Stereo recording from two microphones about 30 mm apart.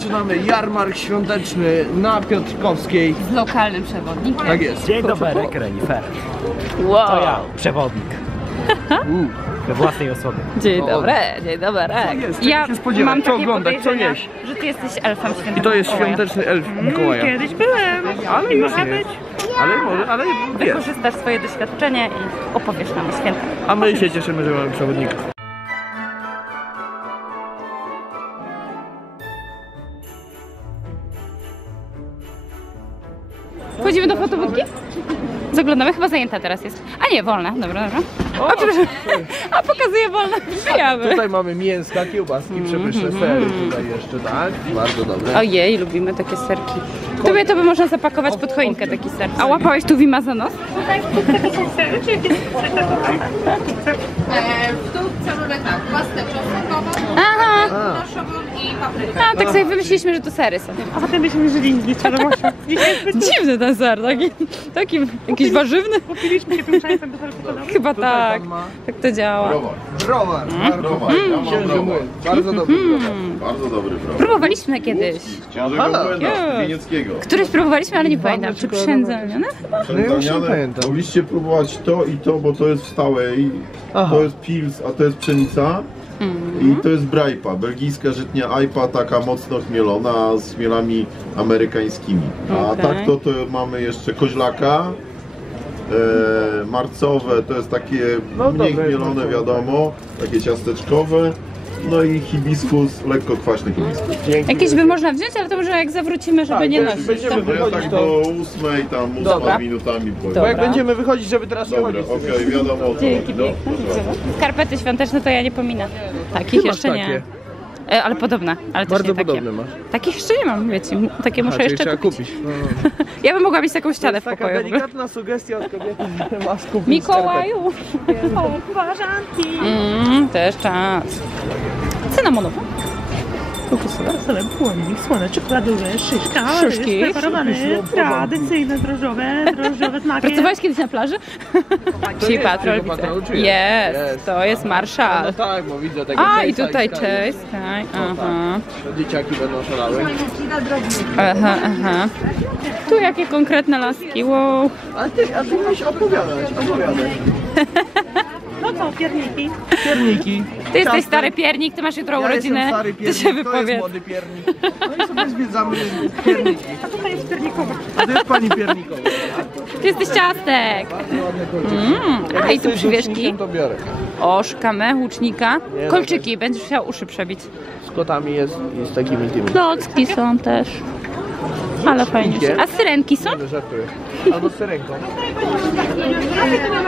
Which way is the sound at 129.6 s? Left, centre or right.
Centre.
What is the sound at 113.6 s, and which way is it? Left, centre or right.
A man's voice, centre.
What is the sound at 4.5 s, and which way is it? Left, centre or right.
Speech, centre.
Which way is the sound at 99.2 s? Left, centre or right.
Centre.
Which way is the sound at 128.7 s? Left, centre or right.
Right.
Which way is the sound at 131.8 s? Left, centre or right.
Centre.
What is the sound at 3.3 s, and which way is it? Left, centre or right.
Speech, centre.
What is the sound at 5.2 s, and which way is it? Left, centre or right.
Speech, centre.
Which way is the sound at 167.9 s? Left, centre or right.
Centre.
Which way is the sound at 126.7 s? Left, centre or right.
Centre.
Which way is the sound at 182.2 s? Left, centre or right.
Right.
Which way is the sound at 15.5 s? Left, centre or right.
Left.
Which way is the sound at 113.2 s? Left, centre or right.
Left.